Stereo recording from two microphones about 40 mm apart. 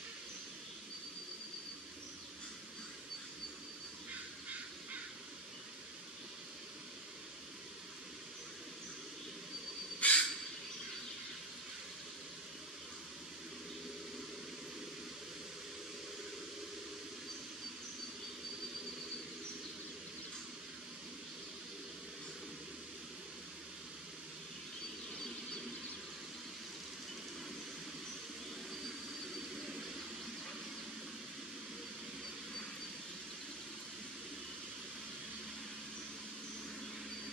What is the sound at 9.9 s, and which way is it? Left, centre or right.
Crow, left.